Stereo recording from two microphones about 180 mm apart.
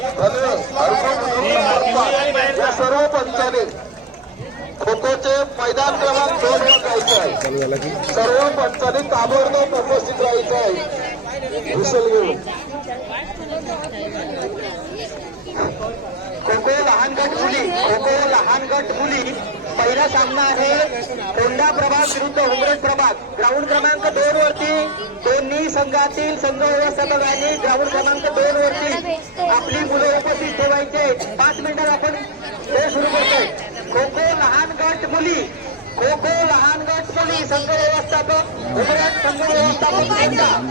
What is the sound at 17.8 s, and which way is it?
Speech, 55° right (ahead or behind).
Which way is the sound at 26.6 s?
50° right (ahead or behind).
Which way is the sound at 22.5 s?
35° right (ahead or behind).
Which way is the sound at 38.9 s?
30° right (ahead or behind).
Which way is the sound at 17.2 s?
65° right (ahead or behind).